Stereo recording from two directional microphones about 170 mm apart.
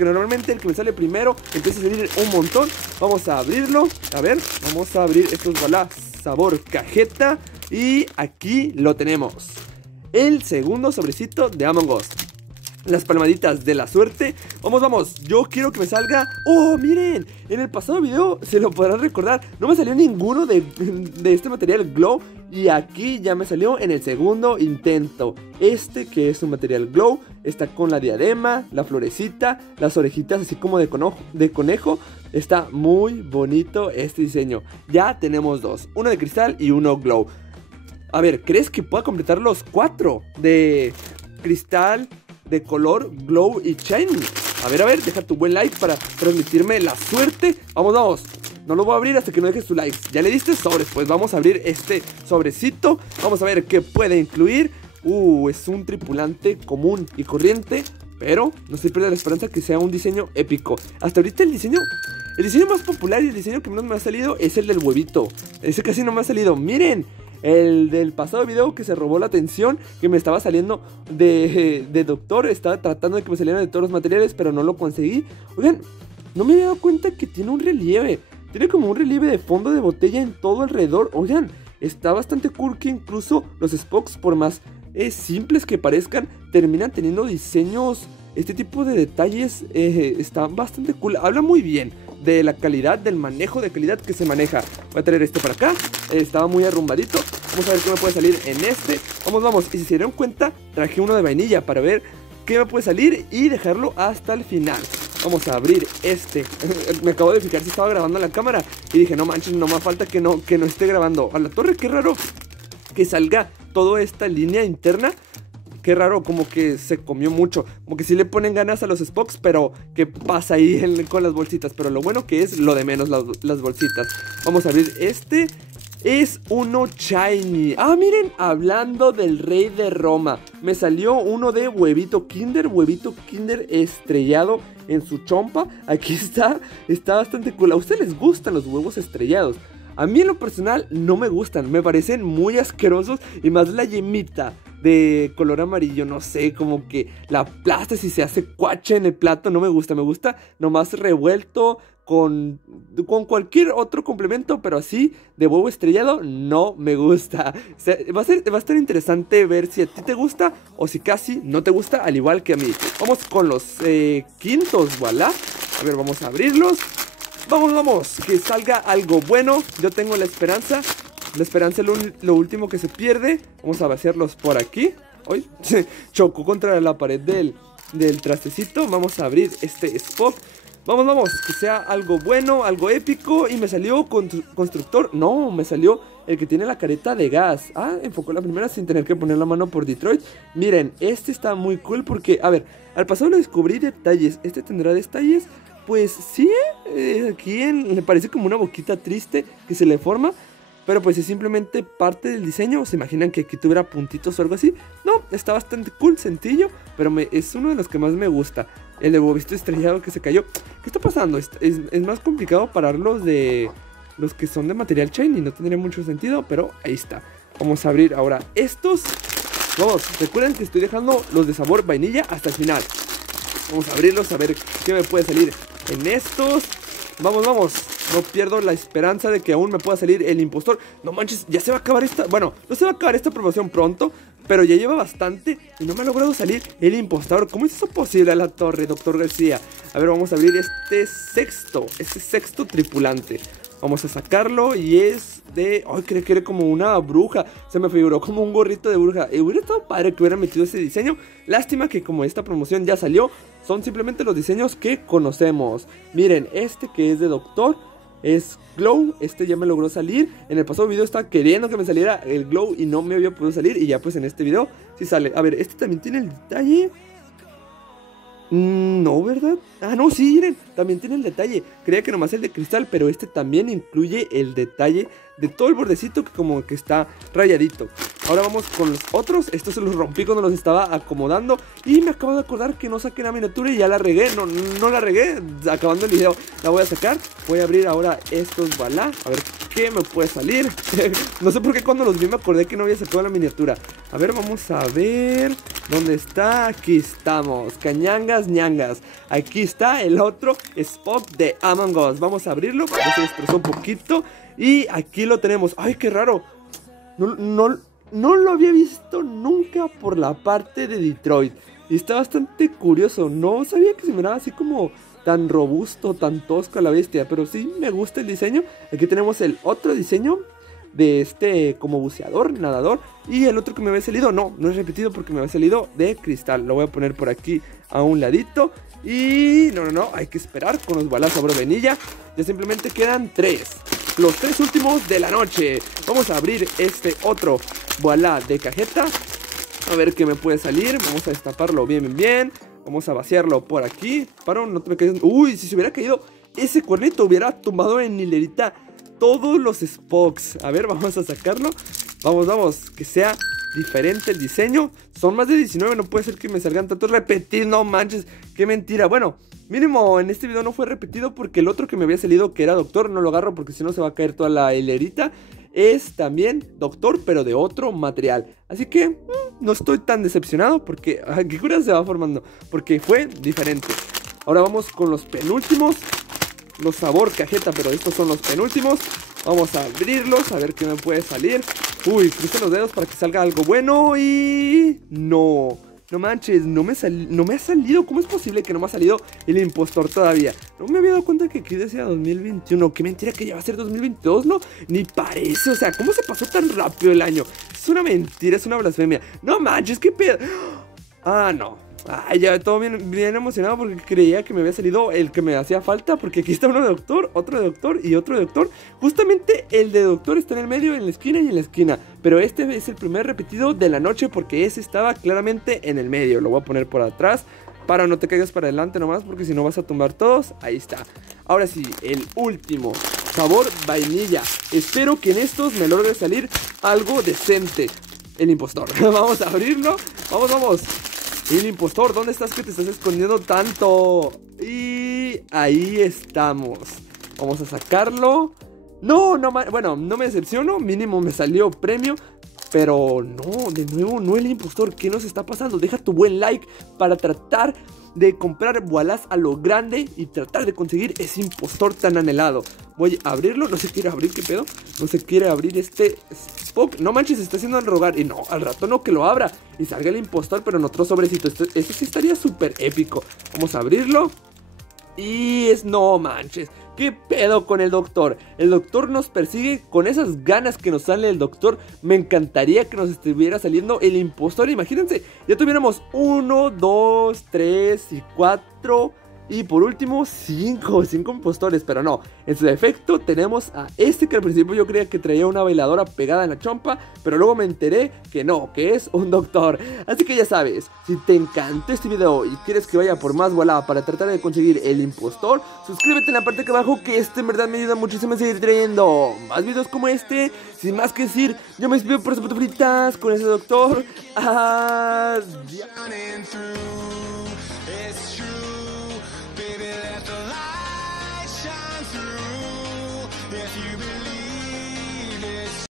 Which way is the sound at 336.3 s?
40° right (ahead or behind).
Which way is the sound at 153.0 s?
25° right (ahead or behind).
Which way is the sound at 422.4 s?
50° right (ahead or behind).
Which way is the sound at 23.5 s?
30° right (ahead or behind).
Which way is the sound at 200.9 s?
50° right (ahead or behind).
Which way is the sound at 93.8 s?
50° right (ahead or behind).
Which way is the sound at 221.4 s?
60° right (ahead or behind).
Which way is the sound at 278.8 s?
35° right (ahead or behind).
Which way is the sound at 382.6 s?
45° right (ahead or behind).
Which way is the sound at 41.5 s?
50° right (ahead or behind).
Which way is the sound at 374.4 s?
30° right (ahead or behind).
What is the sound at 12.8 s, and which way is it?
Speech, 45° right (ahead or behind).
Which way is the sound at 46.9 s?
40° right (ahead or behind).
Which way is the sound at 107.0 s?
30° right (ahead or behind).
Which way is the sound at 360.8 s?
40° right (ahead or behind).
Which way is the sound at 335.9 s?
20° right (ahead or behind).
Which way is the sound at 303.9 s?
50° right (ahead or behind).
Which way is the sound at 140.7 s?
25° right (ahead or behind).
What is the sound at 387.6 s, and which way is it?
Speech, 45° right (ahead or behind).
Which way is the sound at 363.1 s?
30° right (ahead or behind).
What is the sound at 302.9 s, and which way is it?
Speech, centre (ahead or behind).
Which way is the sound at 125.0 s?
45° right (ahead or behind).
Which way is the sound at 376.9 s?
45° right (ahead or behind).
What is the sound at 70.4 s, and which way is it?
Speech, 35° right (ahead or behind).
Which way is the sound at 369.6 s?
55° right (ahead or behind).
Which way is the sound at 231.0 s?
35° right (ahead or behind).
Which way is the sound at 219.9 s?
40° right (ahead or behind).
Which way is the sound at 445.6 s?
35° right (ahead or behind).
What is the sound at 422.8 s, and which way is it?
Speech, 25° right (ahead or behind).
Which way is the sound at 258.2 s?
30° right (ahead or behind).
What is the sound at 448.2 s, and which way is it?
Speech, 50° right (ahead or behind).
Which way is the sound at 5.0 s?
50° right (ahead or behind).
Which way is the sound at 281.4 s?
40° right (ahead or behind).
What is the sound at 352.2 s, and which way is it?
Speech, 50° right (ahead or behind).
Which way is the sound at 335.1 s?
40° right (ahead or behind).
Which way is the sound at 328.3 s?
55° right (ahead or behind).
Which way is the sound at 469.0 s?
30° right (ahead or behind).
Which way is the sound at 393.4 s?
35° right (ahead or behind).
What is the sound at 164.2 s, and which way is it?
Speech, 40° right (ahead or behind).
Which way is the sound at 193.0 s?
50° right (ahead or behind).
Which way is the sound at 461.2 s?
20° right (ahead or behind).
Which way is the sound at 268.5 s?
55° right (ahead or behind).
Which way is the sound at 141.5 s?
40° right (ahead or behind).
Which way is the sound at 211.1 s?
35° right (ahead or behind).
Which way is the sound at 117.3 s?
50° right (ahead or behind).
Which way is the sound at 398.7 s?
50° right (ahead or behind).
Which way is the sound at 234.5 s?
50° right (ahead or behind).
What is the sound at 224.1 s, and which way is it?
Speech, 50° right (ahead or behind).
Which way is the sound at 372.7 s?
55° right (ahead or behind).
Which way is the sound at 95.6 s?
35° right (ahead or behind).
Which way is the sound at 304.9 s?
45° right (ahead or behind).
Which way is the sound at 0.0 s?
60° right (ahead or behind).